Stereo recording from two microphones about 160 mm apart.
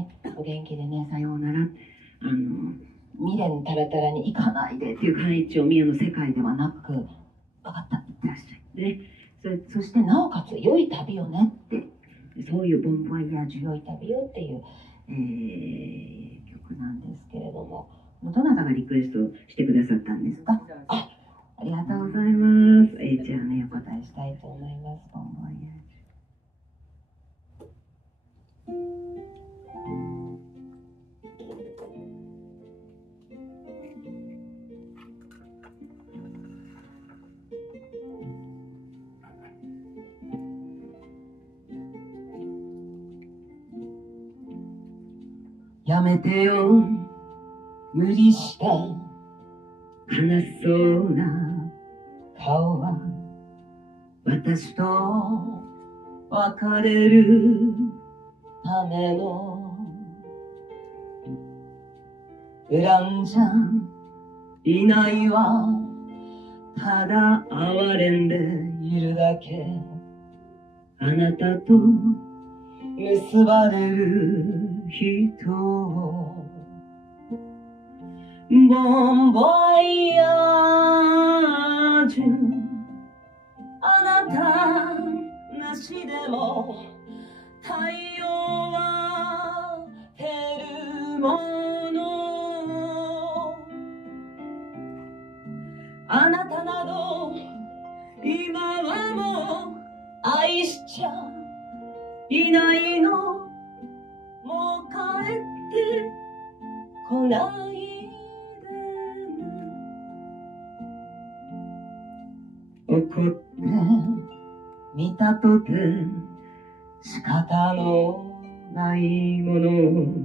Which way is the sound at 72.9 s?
40° right (ahead or behind).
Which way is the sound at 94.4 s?
40° right (ahead or behind).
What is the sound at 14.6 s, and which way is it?
A woman's voice, 40° right (ahead or behind).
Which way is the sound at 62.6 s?
40° right (ahead or behind).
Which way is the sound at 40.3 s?
35° right (ahead or behind).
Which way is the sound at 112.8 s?
30° right (ahead or behind).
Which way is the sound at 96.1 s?
30° right (ahead or behind).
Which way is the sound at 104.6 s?
30° right (ahead or behind).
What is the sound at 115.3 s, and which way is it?
Music, 30° right (ahead or behind).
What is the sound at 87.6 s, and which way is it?
Music, 25° right (ahead or behind).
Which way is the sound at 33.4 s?
35° right (ahead or behind).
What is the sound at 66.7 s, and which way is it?
Mantra, 30° right (ahead or behind).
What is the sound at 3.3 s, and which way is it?
Speech, 40° right (ahead or behind).